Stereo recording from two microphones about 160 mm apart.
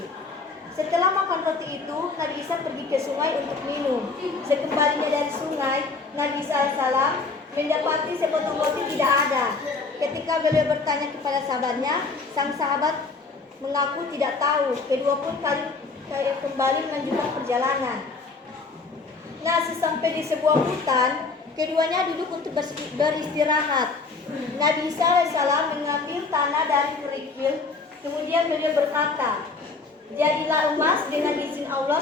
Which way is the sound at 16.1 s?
15° right (ahead or behind).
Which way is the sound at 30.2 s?
15° right (ahead or behind).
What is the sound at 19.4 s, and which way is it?
A woman's voice, 20° right (ahead or behind).